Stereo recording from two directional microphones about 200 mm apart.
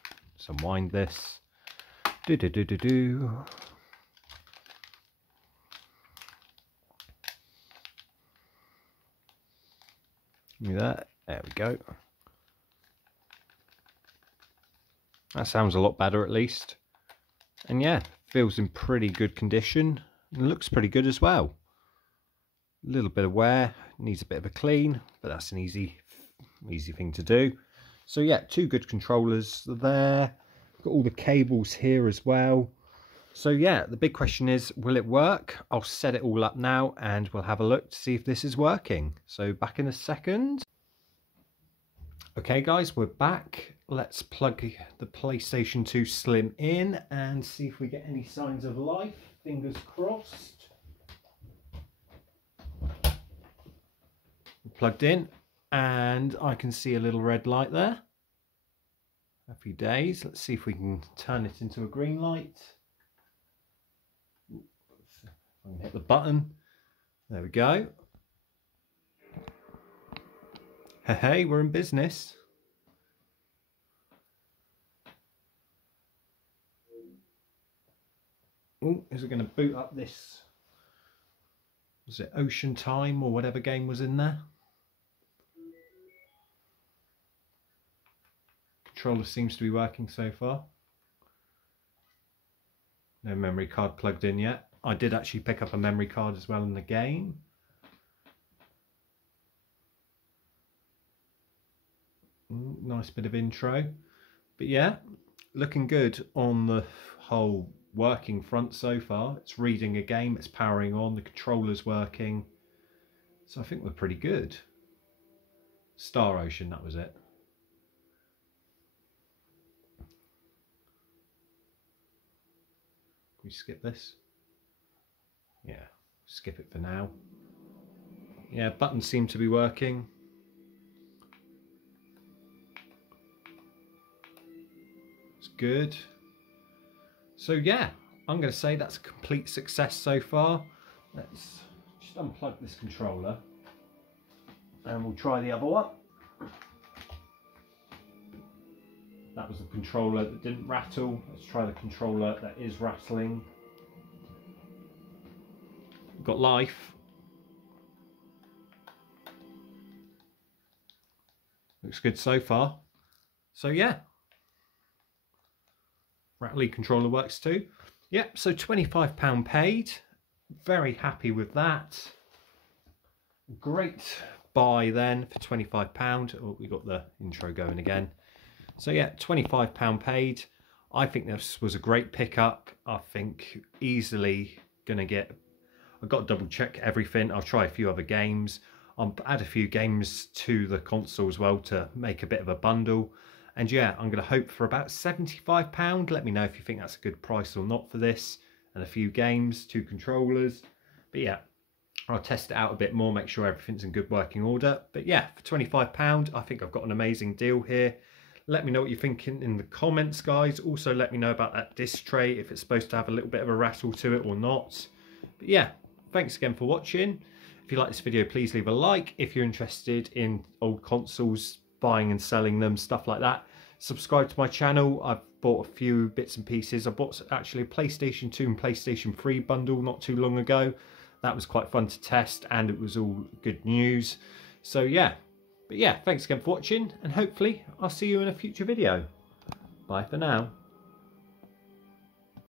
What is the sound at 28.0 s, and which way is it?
Speech, 25° right (ahead or behind).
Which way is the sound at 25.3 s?
Centre (ahead or behind).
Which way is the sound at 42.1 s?
20° left (ahead or behind).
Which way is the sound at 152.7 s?
25° left (ahead or behind).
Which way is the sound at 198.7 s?
55° left (ahead or behind).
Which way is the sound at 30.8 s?
50° right (ahead or behind).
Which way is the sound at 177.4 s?
50° left (ahead or behind).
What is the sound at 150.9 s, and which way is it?
Speech, 25° left (ahead or behind).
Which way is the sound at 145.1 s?
15° left (ahead or behind).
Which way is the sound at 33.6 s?
10° right (ahead or behind).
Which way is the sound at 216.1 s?
45° left (ahead or behind).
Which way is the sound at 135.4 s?
50° left (ahead or behind).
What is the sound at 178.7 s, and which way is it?
Speech, 40° left (ahead or behind).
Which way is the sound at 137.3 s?
55° left (ahead or behind).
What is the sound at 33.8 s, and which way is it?
Speech, 5° left (ahead or behind).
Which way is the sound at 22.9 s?
20° left (ahead or behind).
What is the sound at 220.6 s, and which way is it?
Speech, 20° left (ahead or behind).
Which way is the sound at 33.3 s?
30° right (ahead or behind).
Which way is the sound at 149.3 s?
25° left (ahead or behind).